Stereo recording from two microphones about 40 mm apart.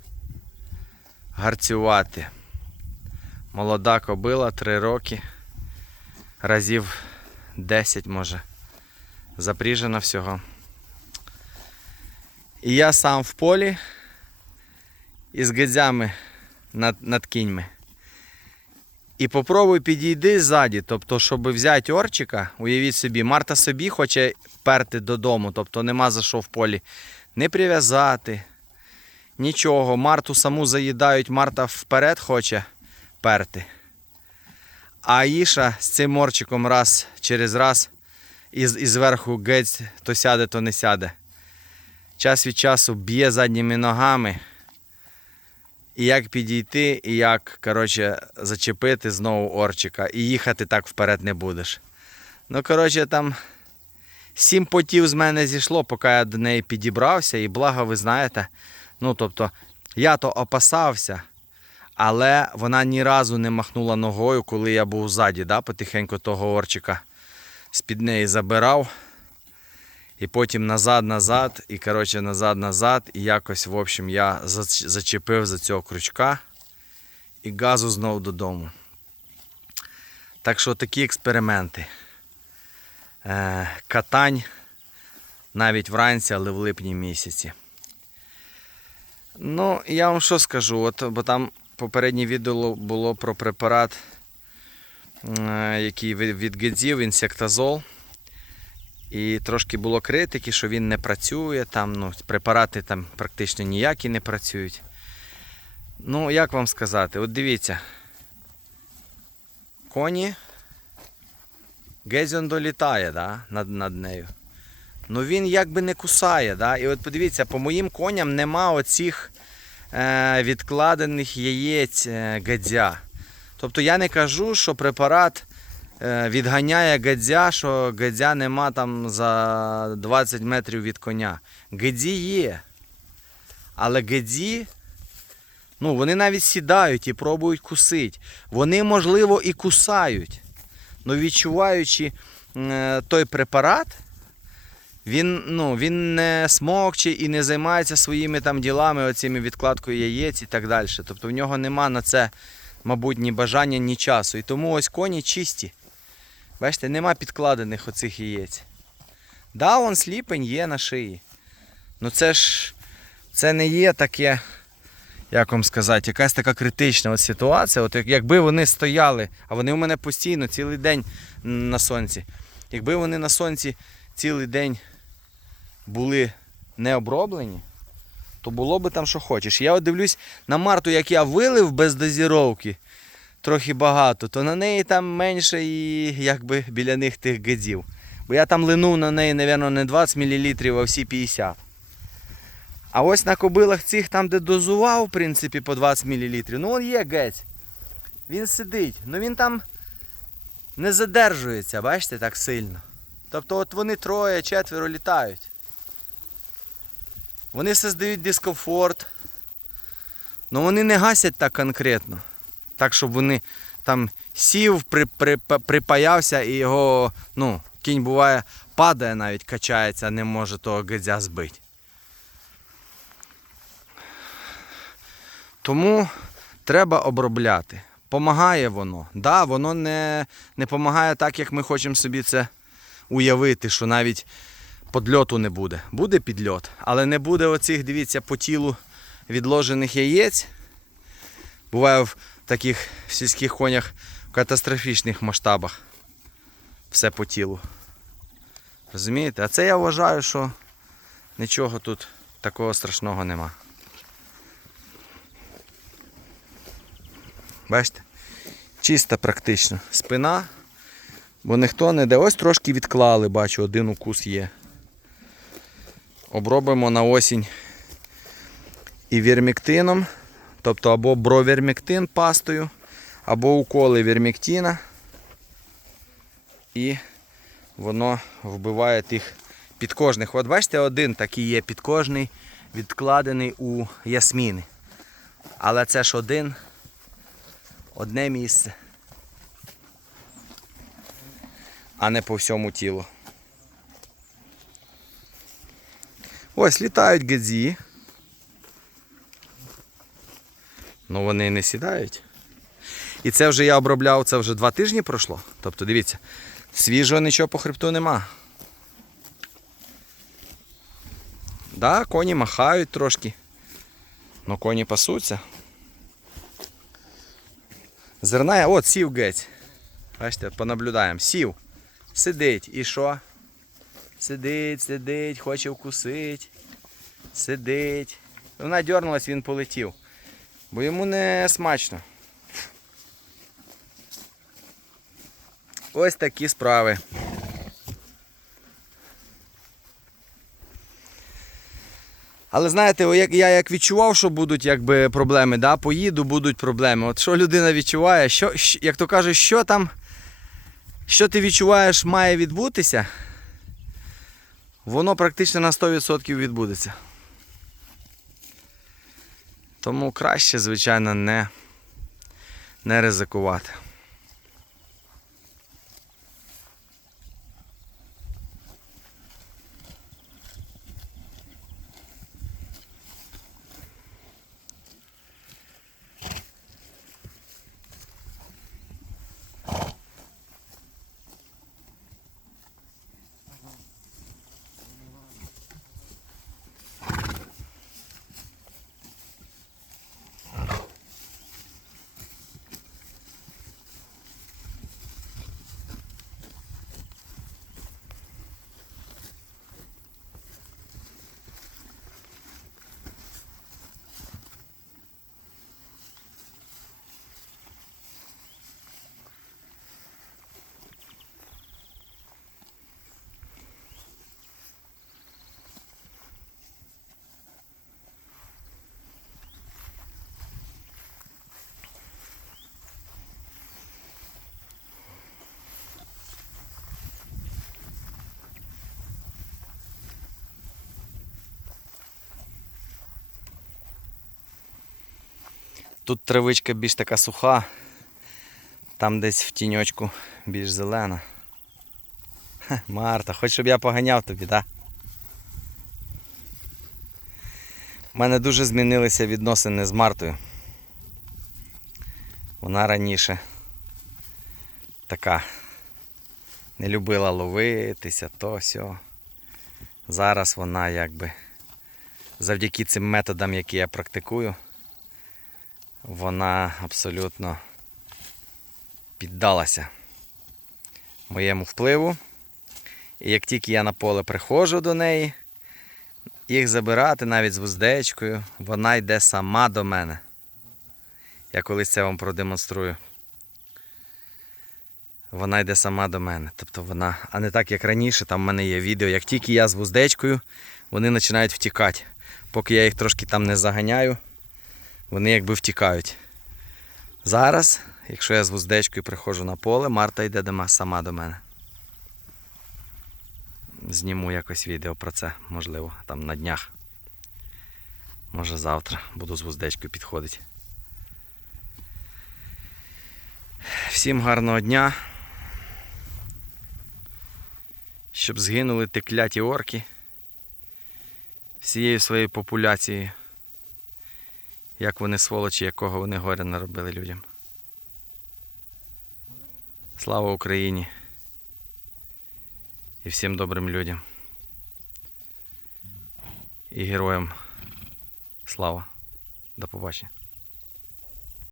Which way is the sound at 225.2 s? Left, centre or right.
Right.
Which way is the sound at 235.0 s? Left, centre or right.
Right.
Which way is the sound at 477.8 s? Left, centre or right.
Centre.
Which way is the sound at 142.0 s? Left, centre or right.
Right.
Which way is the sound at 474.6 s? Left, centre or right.
Right.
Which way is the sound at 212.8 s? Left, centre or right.
Right.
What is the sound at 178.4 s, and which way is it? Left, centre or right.
Speech, right.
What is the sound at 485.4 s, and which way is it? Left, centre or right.
Speech, right.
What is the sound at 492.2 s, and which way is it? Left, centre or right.
Speech, right.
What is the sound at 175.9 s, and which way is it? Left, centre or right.
Speech, centre.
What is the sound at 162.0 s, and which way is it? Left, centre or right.
Speech, centre.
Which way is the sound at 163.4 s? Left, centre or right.
Right.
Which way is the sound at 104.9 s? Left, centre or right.
Right.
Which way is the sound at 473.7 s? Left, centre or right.
Right.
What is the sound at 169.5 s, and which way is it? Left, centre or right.
Speech, centre.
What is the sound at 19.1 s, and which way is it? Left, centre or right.
Speech, centre.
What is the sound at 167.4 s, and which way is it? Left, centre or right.
Speech, right.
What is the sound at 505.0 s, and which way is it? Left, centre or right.
Speech, centre.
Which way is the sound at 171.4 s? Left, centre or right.
Centre.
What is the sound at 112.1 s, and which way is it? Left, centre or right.
Speech, centre.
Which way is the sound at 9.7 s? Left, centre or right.
Centre.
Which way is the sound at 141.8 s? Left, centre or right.
Right.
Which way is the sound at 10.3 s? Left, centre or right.
Centre.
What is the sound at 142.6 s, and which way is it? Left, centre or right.
Speech, centre.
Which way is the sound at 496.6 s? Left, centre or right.
Right.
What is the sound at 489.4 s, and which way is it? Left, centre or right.
Speech, left.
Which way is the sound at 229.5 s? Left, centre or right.
Centre.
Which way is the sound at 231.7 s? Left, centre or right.
Right.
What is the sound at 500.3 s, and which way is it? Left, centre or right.
Speech, right.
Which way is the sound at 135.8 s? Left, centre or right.
Right.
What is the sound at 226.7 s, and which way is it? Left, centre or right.
Speech, right.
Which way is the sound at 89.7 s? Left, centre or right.
Right.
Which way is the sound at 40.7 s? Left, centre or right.
Right.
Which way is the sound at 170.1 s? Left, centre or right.
Right.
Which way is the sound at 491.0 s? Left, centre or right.
Right.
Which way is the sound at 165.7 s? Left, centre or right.
Centre.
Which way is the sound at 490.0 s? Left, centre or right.
Centre.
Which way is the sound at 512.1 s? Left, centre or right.
Centre.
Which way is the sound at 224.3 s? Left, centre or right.
Centre.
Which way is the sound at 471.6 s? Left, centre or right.
Right.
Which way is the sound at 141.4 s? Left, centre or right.
Right.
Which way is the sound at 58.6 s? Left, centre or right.
Right.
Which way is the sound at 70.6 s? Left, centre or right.
Centre.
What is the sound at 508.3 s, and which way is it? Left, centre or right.
Speech, right.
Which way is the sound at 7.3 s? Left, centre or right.
Centre.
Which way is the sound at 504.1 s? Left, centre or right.
Right.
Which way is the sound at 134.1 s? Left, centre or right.
Centre.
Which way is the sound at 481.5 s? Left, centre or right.
Centre.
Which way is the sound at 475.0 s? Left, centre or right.
Right.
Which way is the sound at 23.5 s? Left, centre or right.
Centre.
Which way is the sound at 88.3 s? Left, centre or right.
Right.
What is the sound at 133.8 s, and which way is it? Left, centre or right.
Speech, left.